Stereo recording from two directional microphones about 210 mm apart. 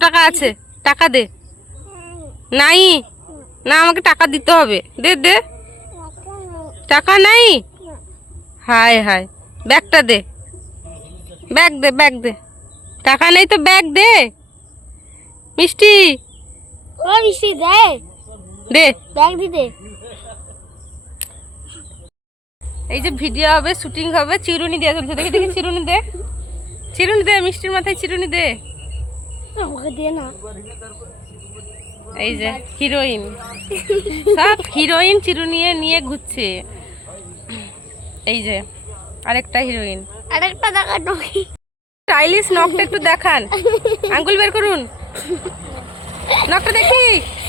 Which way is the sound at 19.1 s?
25° right (ahead or behind).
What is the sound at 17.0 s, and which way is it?
A woman's voice, 25° right (ahead or behind).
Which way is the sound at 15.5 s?
Centre (ahead or behind).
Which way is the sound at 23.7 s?
Centre (ahead or behind).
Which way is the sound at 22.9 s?
10° right (ahead or behind).